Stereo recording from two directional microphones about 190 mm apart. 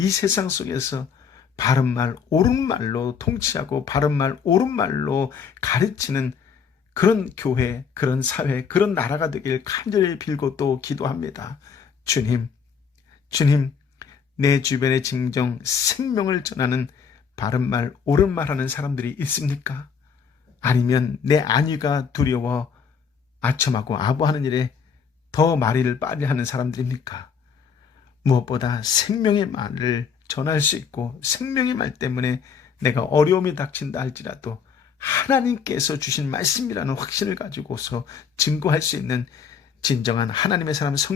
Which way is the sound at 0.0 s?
15° left (ahead or behind).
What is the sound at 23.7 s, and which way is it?
Speech, 20° left (ahead or behind).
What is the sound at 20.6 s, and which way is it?
Speech, 15° left (ahead or behind).